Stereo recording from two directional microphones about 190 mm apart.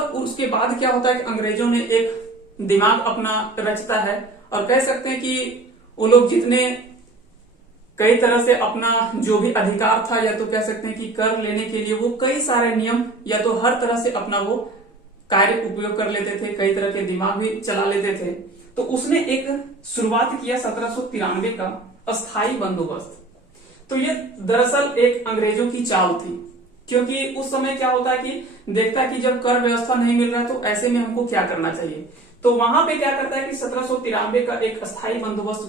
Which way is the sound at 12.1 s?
20° left (ahead or behind).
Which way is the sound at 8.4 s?
15° left (ahead or behind).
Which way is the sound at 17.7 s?
15° left (ahead or behind).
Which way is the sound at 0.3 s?
20° left (ahead or behind).